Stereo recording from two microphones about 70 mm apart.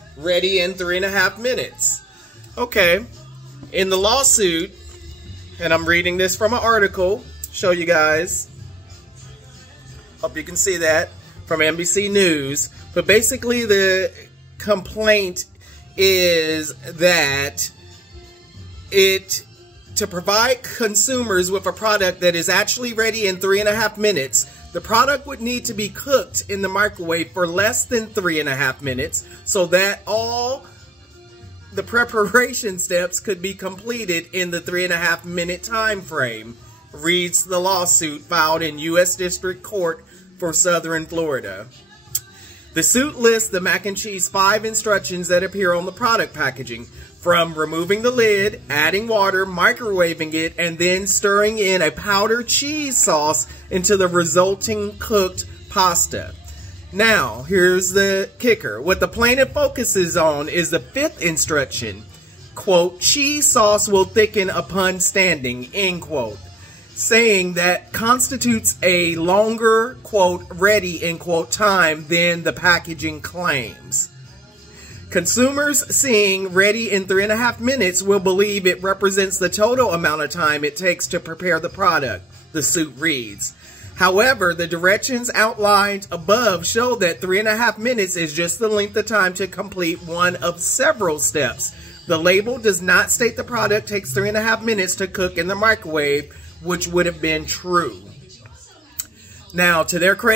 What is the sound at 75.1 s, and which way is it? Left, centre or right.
Speech, left.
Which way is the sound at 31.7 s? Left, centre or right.
Left.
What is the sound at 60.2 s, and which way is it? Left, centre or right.
A woman's voice, left.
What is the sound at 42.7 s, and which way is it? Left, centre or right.
A man's voice, left.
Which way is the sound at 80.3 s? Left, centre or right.
Left.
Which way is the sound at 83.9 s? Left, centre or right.
Left.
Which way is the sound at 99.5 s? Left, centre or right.
Left.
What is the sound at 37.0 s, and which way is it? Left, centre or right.
Speech, centre.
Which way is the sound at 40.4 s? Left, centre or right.
Left.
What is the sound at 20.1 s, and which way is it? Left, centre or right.
Speech, left.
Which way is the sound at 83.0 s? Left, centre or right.
Left.